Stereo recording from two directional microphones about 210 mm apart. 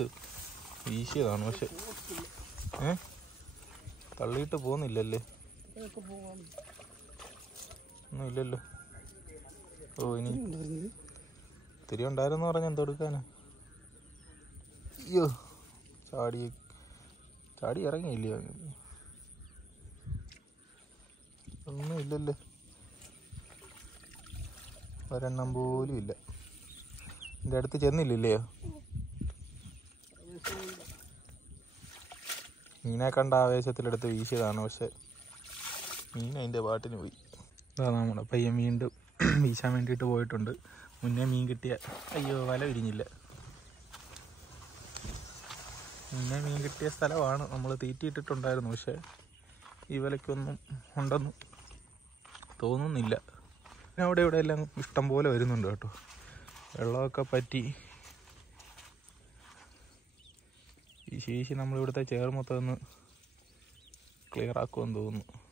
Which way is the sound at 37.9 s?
10° left (ahead or behind).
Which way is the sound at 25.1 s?
15° left (ahead or behind).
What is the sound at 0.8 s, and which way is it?
Speech, centre (ahead or behind).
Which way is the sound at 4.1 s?
10° left (ahead or behind).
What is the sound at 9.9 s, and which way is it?
Speech, 5° left (ahead or behind).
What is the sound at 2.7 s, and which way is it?
Speech, 10° left (ahead or behind).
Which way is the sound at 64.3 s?
5° left (ahead or behind).